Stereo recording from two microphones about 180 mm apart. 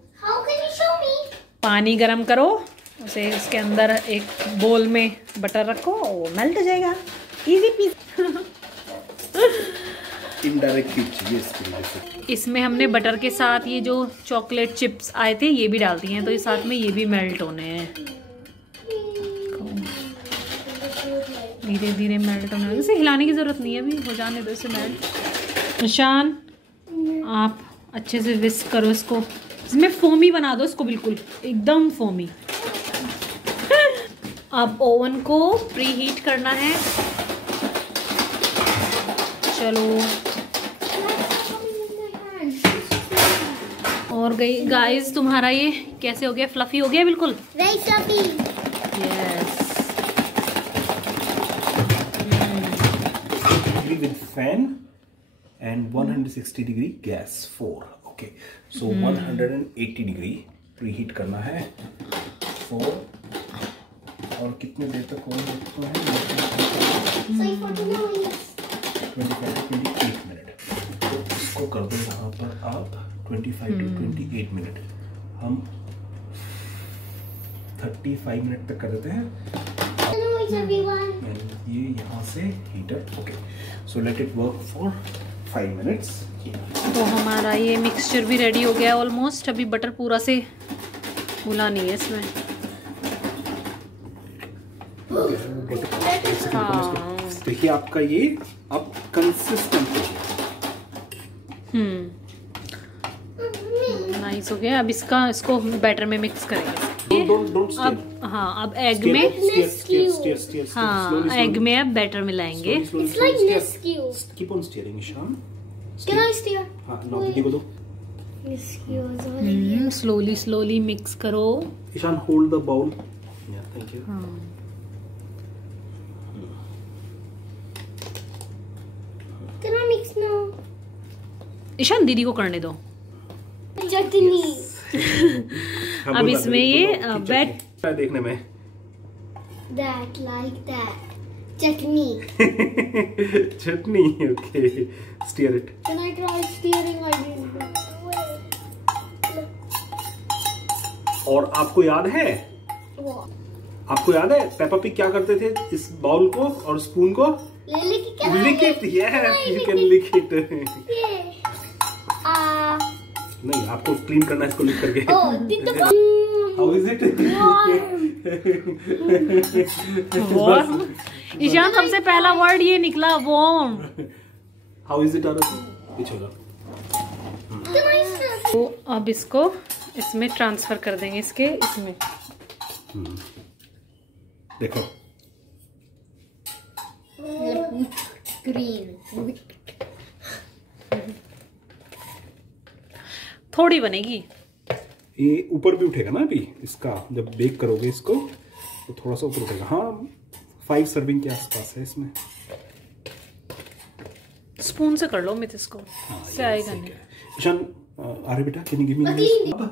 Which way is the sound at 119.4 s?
10° right (ahead or behind).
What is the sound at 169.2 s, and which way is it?
Speech, 30° left (ahead or behind).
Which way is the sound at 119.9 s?
20° right (ahead or behind).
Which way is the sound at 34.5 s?
10° left (ahead or behind).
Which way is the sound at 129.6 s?
45° right (ahead or behind).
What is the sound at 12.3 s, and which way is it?
A woman's voice, 5° right (ahead or behind).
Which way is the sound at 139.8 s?
35° right (ahead or behind).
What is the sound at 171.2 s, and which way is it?
A woman's voice, 5° right (ahead or behind).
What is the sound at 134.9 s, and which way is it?
Speech, 5° right (ahead or behind).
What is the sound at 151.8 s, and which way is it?
Cutlery, 5° left (ahead or behind).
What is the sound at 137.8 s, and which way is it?
Speech, 5° right (ahead or behind).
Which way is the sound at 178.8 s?
10° right (ahead or behind).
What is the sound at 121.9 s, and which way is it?
Speech, 20° left (ahead or behind).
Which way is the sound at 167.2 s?
5° right (ahead or behind).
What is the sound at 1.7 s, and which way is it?
A woman's voice, centre (ahead or behind).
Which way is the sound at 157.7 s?
30° right (ahead or behind).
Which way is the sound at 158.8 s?
Centre (ahead or behind).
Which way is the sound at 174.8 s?
20° right (ahead or behind).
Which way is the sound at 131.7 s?
5° right (ahead or behind).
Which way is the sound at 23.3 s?
5° left (ahead or behind).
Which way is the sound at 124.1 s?
15° right (ahead or behind).